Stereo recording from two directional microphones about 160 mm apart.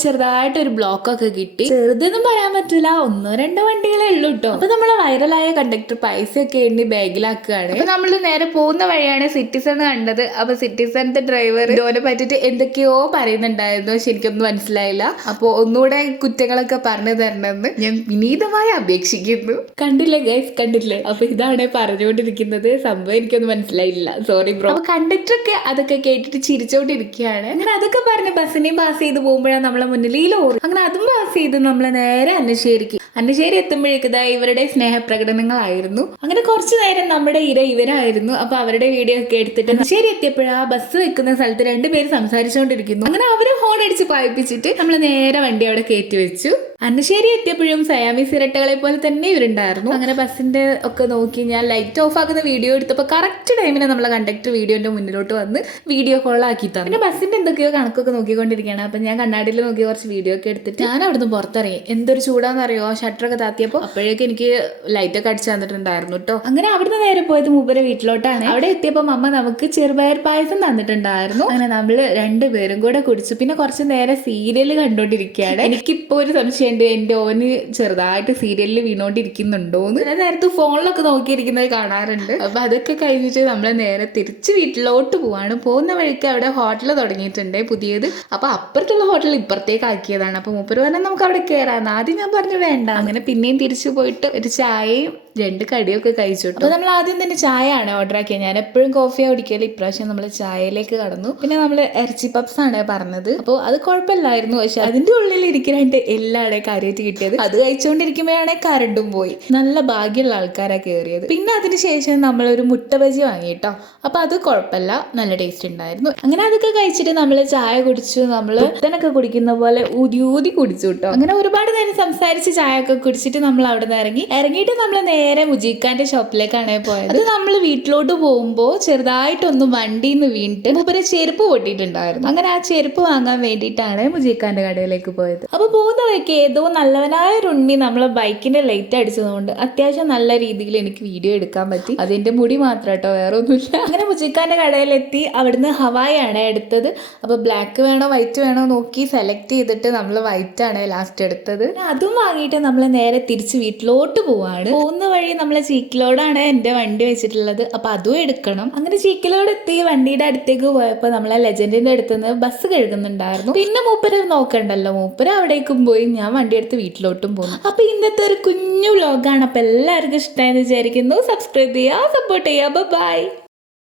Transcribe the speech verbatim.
ചെറുതായിട്ടൊരു ബ്ലോക്കൊക്കെ കിട്ടി. ചെറുതെന്നും പറയാൻ പറ്റില്ല, ഒന്നോ രണ്ടോ വണ്ടികളേ ഉള്ളൂ കേട്ടോ. അപ്പൊ നമ്മളെ വൈറലായ കണ്ടക്ടർ പൈസയൊക്കെ എണ്ണി ബാഗിലാക്കുകയാണ്. അപ്പൊ നമ്മൾ നേരെ പോകുന്ന വഴിയാണ് സിറ്റിസൺ കണ്ടത്. അപ്പൊ സിറ്റിസണിന്റെ ഡ്രൈവർ ഇതുപോലെ പറ്റിട്ട് എന്തൊക്കെയോ പറയുന്നുണ്ടായിരുന്നു, ശരിക്കൊന്നും മനസ്സിലായില്ല. അപ്പൊ ഒന്നുകൂടെ കുറ്റങ്ങളൊക്കെ പറഞ്ഞു തരണമെന്ന് ഞാൻ വിനീതമായി അപേക്ഷിക്കുന്നു. കണ്ടില്ലേ ഗൈസ്, കണ്ടില്ലേ? അപ്പൊ ഇതാണ് പറഞ്ഞുകൊണ്ടിരിക്കുന്നത്. സംഭവം എനിക്കൊന്നും മനസ്സിലായില്ല, സോറി ബ്രോ. അപ്പൊ കണ്ടക്ടറൊക്കെ അതൊക്കെ കേട്ടിട്ട് ചിരിച്ചോണ്ടിരിക്കുകയാണ്. അങ്ങനെ അതൊക്കെ പറഞ്ഞ് ബസ്സിനെയും പാസ് ചെയ്ത് പോകുമ്പോഴാണ് നമ്മളെ മുന്നിൽ ഈ ലോറി. അങ്ങനെ അതും പാസ് ചെയ്ത് നമ്മളെ നേരെ അന്നശ്ശേരിക്ക് അന്നശ്ശേരി എത്തുമ്പോഴേക്കതാ ഇവരുടെ സ്നേഹപ്രകടനങ്ങളായിരുന്നു. അങ്ങനെ കുറച്ചു നേരം നമ്മുടെ ഇര ഇവരായിരുന്നു. അപ്പൊ അവരുടെ വീഡിയോ ഒക്കെ എടുത്തിട്ട് അന്നശ്ശേരി എത്തിയപ്പോഴാ ബസ് വെക്കുന്ന സ്ഥലത്ത് രണ്ടുപേര് സംസാരിച്ചുകൊണ്ടിരിക്കുന്നു. അങ്ങനെ അവര് ഹോൺ അടിച്ച് പായിപ്പിച്ചിട്ട് നമ്മള് നേരെ വണ്ടി അവിടെ കയറ്റി വെച്ചു. അന്നശ്ശേരി എത്തിയപ്പോഴും സയാമീസ് ഇരട്ടകളെ പോലെ തന്നെ ഇവരുണ്ടായിരുന്നു. അങ്ങനെ ബസ്സിന്റെ ഒക്കെ നോക്കി ഞാൻ ലൈറ്റ് ഓഫ് ആക്കുന്ന വീഡിയോ എടുത്തപ്പോൾ കറക്റ്റ് ടൈമിന് നമ്മളെ കണ്ടക്ടർ വീഡിയോന്റെ മുന്നിലോട്ട് വന്ന് വീഡിയോ കോൾ ആക്കി തന്നു. പിന്നെ ബസ്സിന്റെ എന്തൊക്കെയോ കണക്കൊക്കെ നോക്കിക്കൊണ്ടിരിക്കുകയാണ്. അപ്പൊ ഞാൻ കണ്ണാടിയിൽ നോക്കി കുറച്ച് വീഡിയോ ഒക്കെ എടുത്തിട്ട് ഞാൻ അവിടുന്ന് പുറത്തിറങ്ങി. എന്തൊരു ചൂടാന്നറിയോ, ഷട്ടറൊക്കെ താത്തിയപ്പോൾ അപ്പോഴേക്കും എനിക്ക് ലൈറ്റൊക്കെ അടിച്ചു തന്നിട്ടുണ്ടായിരുന്നു കേട്ടോ. അങ്ങനെ അവിടുന്ന് നേരെ പോയത് മൂപ്പരെ വീട്ടിലോട്ടാണ്. അവിടെ എത്തിയപ്പോൾ അമ്മ നമുക്ക് ചെറുപയർ പായസം തന്നിട്ടുണ്ടായിരുന്നു. അങ്ങനെ നമ്മള് രണ്ടുപേരും കൂടെ കുടിച്ചു. പിന്നെ കുറച്ച് നേരം സീരിയൽ കണ്ടോണ്ടിരിക്കുകയാണ്. എനിക്കിപ്പോ ഒരു സംശയം, എന്റെ ഓന് ചെറുതായിട്ട് സീരിയലിൽ വീണോണ്ടിരിക്കുന്നുണ്ടോന്ന്. ഞാൻ നേരത്തെ ഫോണിലൊക്കെ നോക്കിയിരിക്കുന്നത് കാണാറുണ്ട്. അപ്പൊ അതൊക്കെ കഴിഞ്ഞിട്ട് നമ്മള് നേരെ തിരിച്ച് വീട്ടിലോട്ട് പോവാണ്. പോകുന്ന വഴിക്ക് അവിടെ ഹോട്ടൽ തുടങ്ങിയിട്ടുണ്ട് പുതിയത്. അപ്പൊ അപ്പുറത്തുള്ള ഹോട്ടൽ ഇപ്പുറത്തേക്ക് ആക്കിയതാണ്. അപ്പൊ മൂപ്പര് പറഞ്ഞാൽ നമുക്ക് അവിടെ കയറാന്ന്. ആദ്യം ഞാൻ പറഞ്ഞു വേണ്ട. അങ്ങനെ പിന്നെയും തിരിച്ചു പോയിട്ട് ഒരു ചായയും രണ്ട് കടിയൊക്കെ കഴിച്ചു. അപ്പൊ നമ്മൾ ആദ്യം തന്നെ ചായ ആണ് ഓർഡർ ആക്കിയത്. ഞാൻ എപ്പോഴും കോഫിയാ കുടിക്കല്, ഇപ്രാവശ്യം നമ്മൾ ചായയിലേക്ക് കടന്നു. പിന്നെ നമ്മള് ഇറച്ചി പപ്സ് ആണ് പറഞ്ഞത്. അപ്പോൾ അത് കുഴപ്പമില്ലായിരുന്നു. പക്ഷെ അതിന്റെ ഉള്ളിൽ ഇരിക്കാനായിട്ട് എല്ലാടെ കാര്യമായിട്ട് കിട്ടിയത്. അത് കഴിച്ചുകൊണ്ടിരിക്കുമ്പോഴാണ് കരണ്ടും പോയി. നല്ല ഭാഗ്യമുള്ള ആൾക്കാരാ കയറിയത്. പിന്നെ അതിനുശേഷം നമ്മളൊരു മുട്ട ബജി വാങ്ങിട്ടോ. അപ്പൊ അത് കുഴപ്പമില്ല, നല്ല ടേസ്റ്റ് ഉണ്ടായിരുന്നു. അങ്ങനെ അതൊക്കെ കഴിച്ചിട്ട് നമ്മള് ചായ കുടിച്ചു. നമ്മള് പുത്തനൊക്കെ കുടിക്കുന്ന പോലെ ഊതി ഊതി കുടിച്ചു കേട്ടോ. അങ്ങനെ ഒരുപാട് നേരം സംസാരിച്ച് ചായ ഒക്കെ കുടിച്ചിട്ട് നമ്മൾ അവിടെ നിന്ന് ഇറങ്ങി ഇറങ്ങിയിട്ട് നമ്മൾ നേരെ മുജീഖാന്റെ ഷോപ്പിലേക്കാണ് പോയത്. അത് നമ്മൾ വീട്ടിലോട്ട് പോകുമ്പോ ചെറുതായിട്ടൊന്ന് വണ്ടിന്ന് വീണിട്ട് മൂപ്പരെ ചെരുപ്പ് പൊട്ടിയിട്ടുണ്ടായിരുന്നു. അങ്ങനെ ആ ചെരുപ്പ് വാങ്ങാൻ വേണ്ടിയിട്ടാണ് മുജീഖാന്റെ കടയിലേക്ക് പോയത്. അപ്പൊ പോകുന്ന വഴിക്ക് ഏതോ നല്ലവനായ ഒരു ഉണ്ണി നമ്മളെ ബൈക്കിന്റെ ലൈറ്റ് അടിച്ചതുകൊണ്ട് അത്യാവശ്യം നല്ല രീതിയിൽ എനിക്ക് വീഡിയോ എടുക്കാൻ പറ്റി. അതിന്റെ മുടി മാത്രം കേട്ടോ, വേറെ ഒന്നുമില്ല. അങ്ങനെ മുജീഖാന്റെ കടയിലെത്തി. അവിടുന്ന് ഹവായി ആണ് എടുത്തത്. അപ്പൊ ബ്ലാക്ക് വേണോ വൈറ്റ് വേണോ നോക്കി സെലക്ട് ചെയ്തിട്ട് നമ്മൾ വൈറ്റ് ആണ് ലാസ്റ്റ് എടുത്തത്. അതും വാങ്ങിയിട്ട് നമ്മൾ നേരെ തിരിച്ച് വീട്ടിലോട്ട് പോവാണ്. പോകുന്ന വഴി നമ്മളെ ചീക്കിലോടാണ് എന്റെ വണ്ടി വെച്ചിട്ടുള്ളത്. അപ്പൊ അതും എടുക്കണം. അങ്ങനെ ചീക്കിലോട് എത്തി വണ്ടിയുടെ അടുത്തേക്ക് പോയപ്പോ നമ്മളെ ലെജൻഡിന്റെ അടുത്ത് നിന്ന് ബസ് കഴുകുന്നുണ്ടായിരുന്നു. പിന്നെ മൂപ്പര് നോക്കണ്ടല്ലോ, മൂപ്പര് അവിടേക്കും പോയി. ഞാൻ വണ്ടി എടുത്ത് വീട്ടിലോട്ടും പോകുന്നു. അപ്പൊ ഇന്നത്തെ ഒരു കുഞ്ഞു വ്ലോഗാണ്. അപ്പൊ എല്ലാവർക്കും ഇഷ്ടമായെന്ന് വിചാരിക്കുന്നു. സബ്സ്ക്രൈബ് ചെയ്യുക, സപ്പോർട്ട് ചെയ്യുക. ബൈ.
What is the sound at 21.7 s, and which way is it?
A woman's voice, 40° right (ahead or behind).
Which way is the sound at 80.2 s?
30° right (ahead or behind).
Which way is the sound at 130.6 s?
30° right (ahead or behind).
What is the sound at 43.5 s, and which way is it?
A woman's voice, 45° right (ahead or behind).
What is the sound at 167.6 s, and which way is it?
A woman's voice, 30° right (ahead or behind).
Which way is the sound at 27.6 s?
45° right (ahead or behind).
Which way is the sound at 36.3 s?
40° right (ahead or behind).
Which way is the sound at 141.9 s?
30° right (ahead or behind).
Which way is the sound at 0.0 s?
40° right (ahead or behind).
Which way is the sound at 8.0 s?
20° right (ahead or behind).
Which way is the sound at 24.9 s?
20° right (ahead or behind).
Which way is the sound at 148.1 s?
25° right (ahead or behind).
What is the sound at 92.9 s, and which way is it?
A woman's voice, 40° right (ahead or behind).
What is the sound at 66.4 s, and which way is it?
A woman's voice, 45° right (ahead or behind).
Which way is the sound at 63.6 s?
35° right (ahead or behind).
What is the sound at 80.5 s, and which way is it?
A woman's voice, 45° right (ahead or behind).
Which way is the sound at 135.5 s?
40° right (ahead or behind).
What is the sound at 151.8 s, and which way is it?
A woman's voice, 40° right (ahead or behind).